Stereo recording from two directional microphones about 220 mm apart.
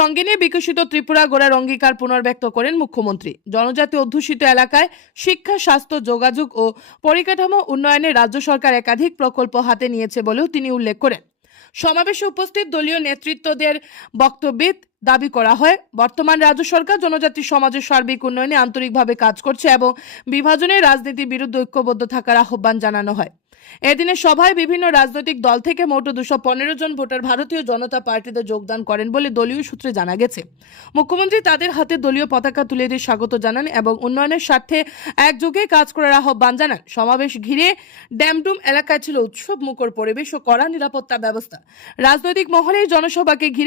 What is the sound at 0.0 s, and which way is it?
Speech, 35° left (ahead or behind).